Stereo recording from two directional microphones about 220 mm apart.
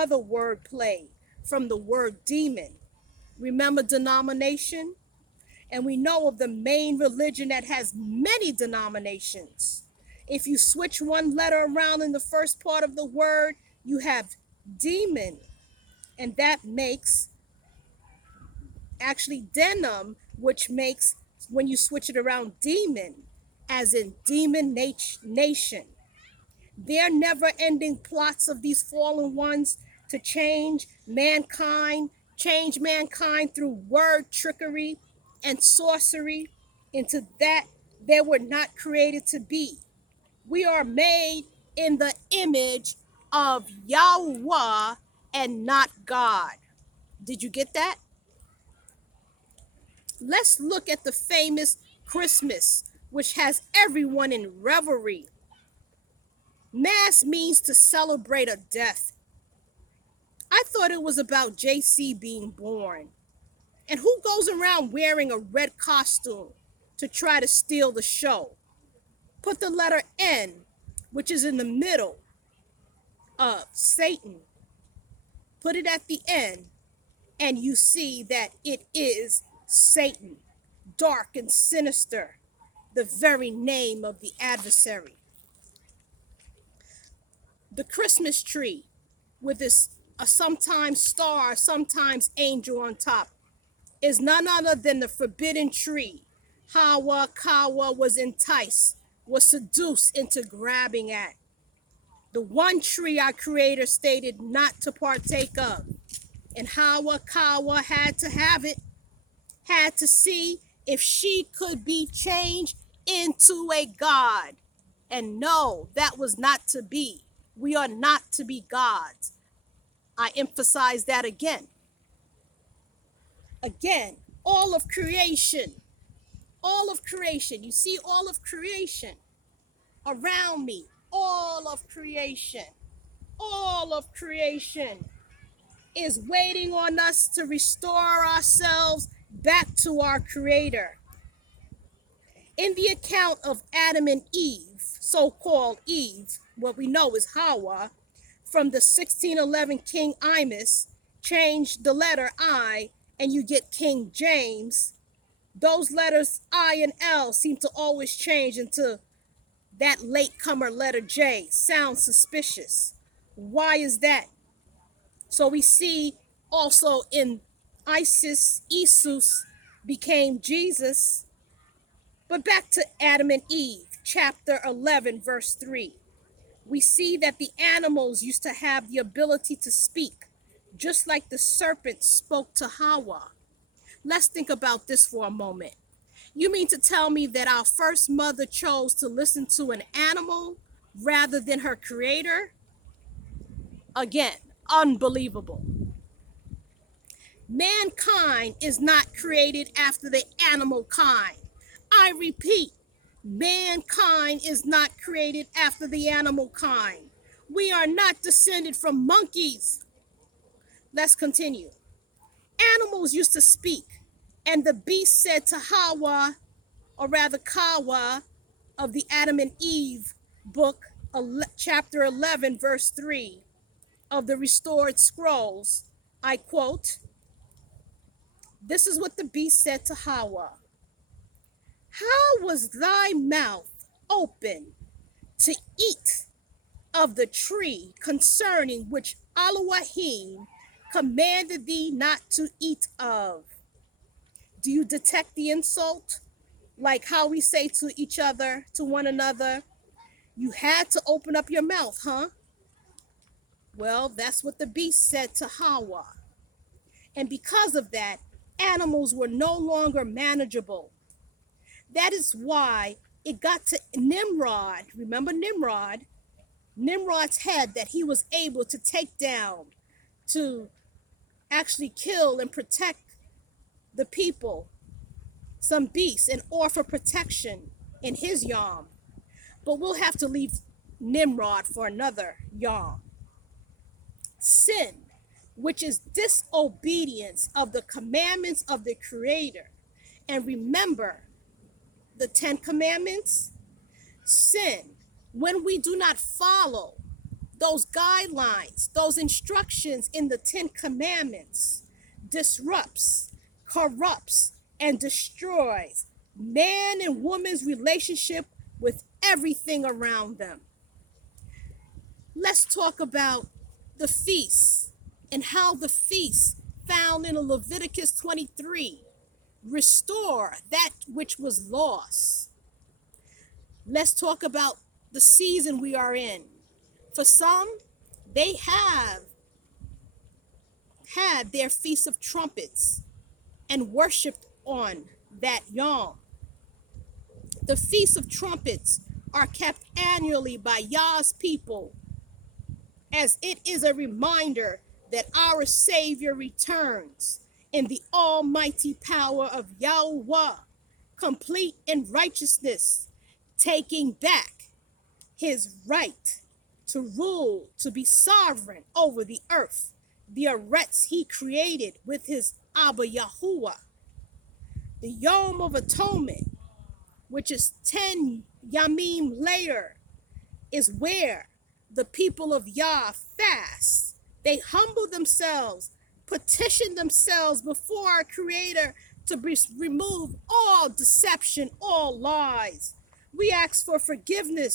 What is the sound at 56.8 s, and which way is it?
A woman's voice, 45° right (ahead or behind).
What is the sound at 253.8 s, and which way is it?
A woman's voice, 40° right (ahead or behind).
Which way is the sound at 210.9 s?
45° right (ahead or behind).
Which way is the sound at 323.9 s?
35° right (ahead or behind).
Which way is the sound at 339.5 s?
30° right (ahead or behind).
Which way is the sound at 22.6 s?
45° right (ahead or behind).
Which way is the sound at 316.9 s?
35° right (ahead or behind).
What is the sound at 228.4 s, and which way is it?
A woman's voice, 45° right (ahead or behind).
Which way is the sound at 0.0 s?
40° right (ahead or behind).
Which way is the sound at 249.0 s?
45° right (ahead or behind).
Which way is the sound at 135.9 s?
40° right (ahead or behind).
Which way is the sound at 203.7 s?
45° right (ahead or behind).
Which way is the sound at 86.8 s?
40° right (ahead or behind).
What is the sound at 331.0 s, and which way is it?
A woman's voice, 35° right (ahead or behind).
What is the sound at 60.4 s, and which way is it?
Speech, 40° right (ahead or behind).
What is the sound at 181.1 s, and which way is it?
A woman's voice, 50° right (ahead or behind).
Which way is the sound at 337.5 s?
35° right (ahead or behind).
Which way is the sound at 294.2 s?
35° right (ahead or behind).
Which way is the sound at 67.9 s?
40° right (ahead or behind).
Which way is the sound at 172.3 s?
50° right (ahead or behind).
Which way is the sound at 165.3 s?
50° right (ahead or behind).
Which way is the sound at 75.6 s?
40° right (ahead or behind).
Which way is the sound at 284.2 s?
35° right (ahead or behind).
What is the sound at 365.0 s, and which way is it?
A woman's voice, 40° right (ahead or behind).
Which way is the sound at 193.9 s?
Centre (ahead or behind).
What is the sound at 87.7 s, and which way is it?
A woman's voice, 40° right (ahead or behind).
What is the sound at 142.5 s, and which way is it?
A woman's voice, 45° right (ahead or behind).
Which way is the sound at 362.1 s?
35° right (ahead or behind).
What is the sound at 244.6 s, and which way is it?
A woman's voice, 45° right (ahead or behind).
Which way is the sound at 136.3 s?
40° right (ahead or behind).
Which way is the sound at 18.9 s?
45° right (ahead or behind).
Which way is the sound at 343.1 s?
30° right (ahead or behind).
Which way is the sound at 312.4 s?
40° right (ahead or behind).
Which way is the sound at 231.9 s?
45° right (ahead or behind).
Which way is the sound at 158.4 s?
50° right (ahead or behind).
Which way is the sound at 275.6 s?
35° right (ahead or behind).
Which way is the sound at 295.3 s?
40° right (ahead or behind).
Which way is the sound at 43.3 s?
5° right (ahead or behind).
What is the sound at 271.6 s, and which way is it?
Speech, 35° right (ahead or behind).